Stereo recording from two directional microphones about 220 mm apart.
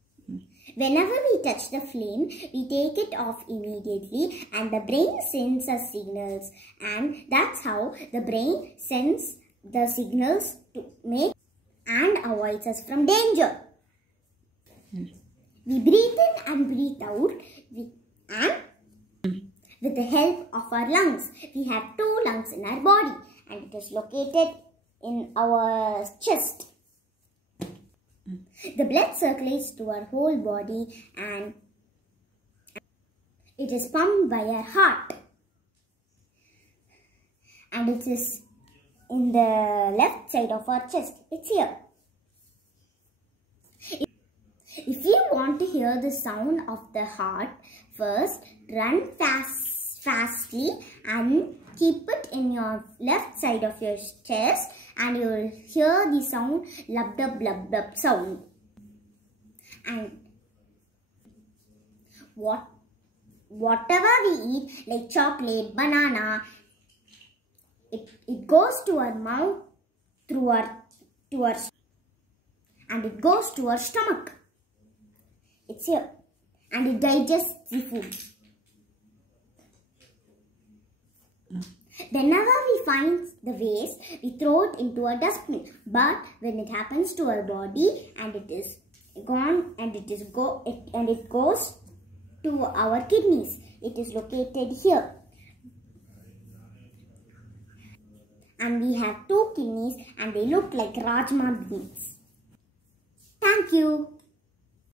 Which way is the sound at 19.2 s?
5° left (ahead or behind).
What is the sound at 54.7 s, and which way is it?
A woman's voice, 65° left (ahead or behind).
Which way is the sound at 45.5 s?
70° left (ahead or behind).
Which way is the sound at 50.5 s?
55° left (ahead or behind).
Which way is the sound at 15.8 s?
15° left (ahead or behind).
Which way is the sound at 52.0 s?
65° left (ahead or behind).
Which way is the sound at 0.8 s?
50° left (ahead or behind).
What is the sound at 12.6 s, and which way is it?
A woman's voice, 10° left (ahead or behind).